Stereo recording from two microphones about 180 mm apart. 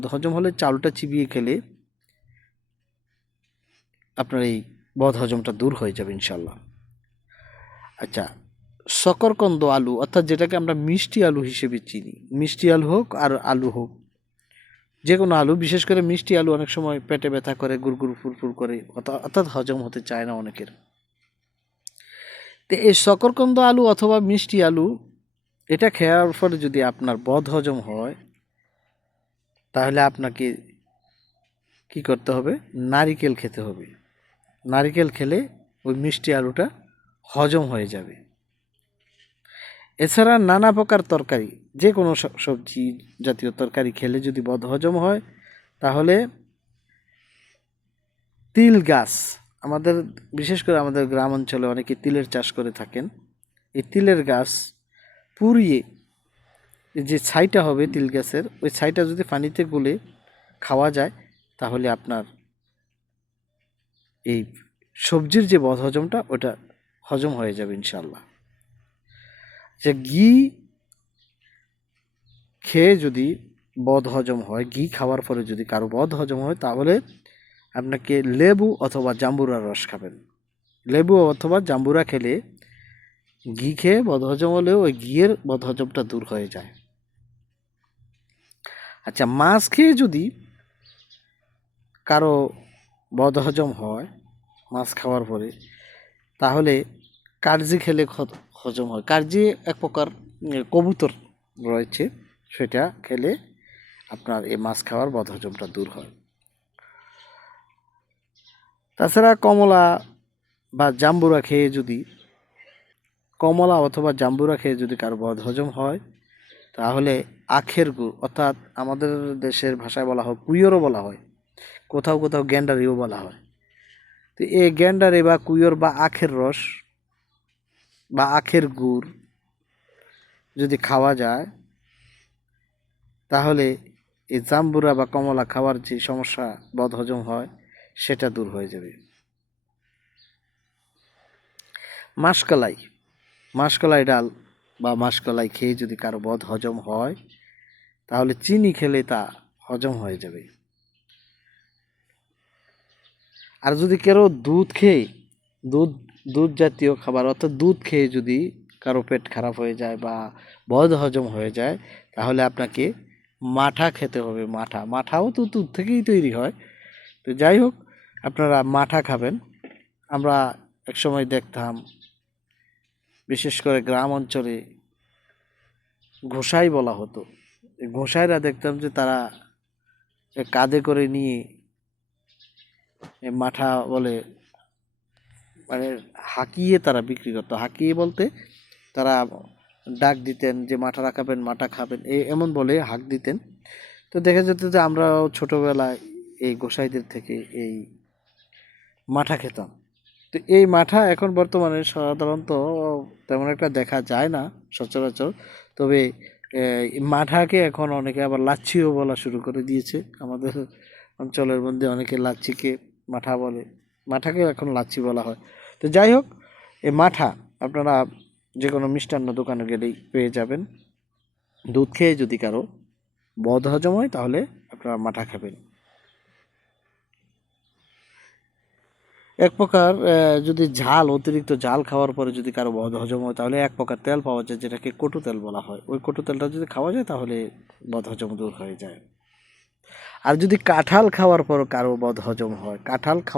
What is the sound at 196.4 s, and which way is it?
Speech, 15° left (ahead or behind).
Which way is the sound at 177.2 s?
Centre (ahead or behind).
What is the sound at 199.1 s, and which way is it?
Speech, 10° left (ahead or behind).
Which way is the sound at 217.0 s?
10° left (ahead or behind).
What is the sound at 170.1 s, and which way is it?
Speech, 10° left (ahead or behind).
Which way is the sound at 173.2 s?
5° left (ahead or behind).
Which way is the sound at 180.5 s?
10° left (ahead or behind).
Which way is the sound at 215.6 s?
15° left (ahead or behind).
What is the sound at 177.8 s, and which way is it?
Speech, 10° left (ahead or behind).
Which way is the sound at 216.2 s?
Centre (ahead or behind).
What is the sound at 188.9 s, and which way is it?
Speech, 15° left (ahead or behind).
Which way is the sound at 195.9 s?
Centre (ahead or behind).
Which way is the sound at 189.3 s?
Centre (ahead or behind).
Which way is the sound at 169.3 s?
Centre (ahead or behind).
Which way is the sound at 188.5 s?
Centre (ahead or behind).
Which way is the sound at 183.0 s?
Centre (ahead or behind).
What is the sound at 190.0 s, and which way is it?
Speech, 20° left (ahead or behind).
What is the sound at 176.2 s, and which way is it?
Speech, 5° left (ahead or behind).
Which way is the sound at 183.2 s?
10° left (ahead or behind).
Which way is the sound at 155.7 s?
Centre (ahead or behind).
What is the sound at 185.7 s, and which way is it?
Speech, 15° left (ahead or behind).